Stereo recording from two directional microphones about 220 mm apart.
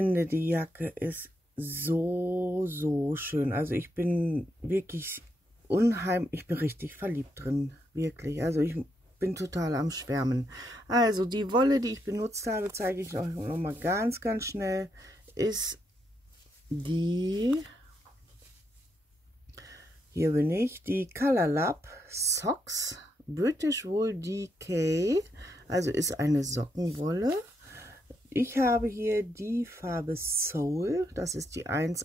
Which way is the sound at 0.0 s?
10° right (ahead or behind).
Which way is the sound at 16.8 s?
20° right (ahead or behind).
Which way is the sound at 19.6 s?
15° right (ahead or behind).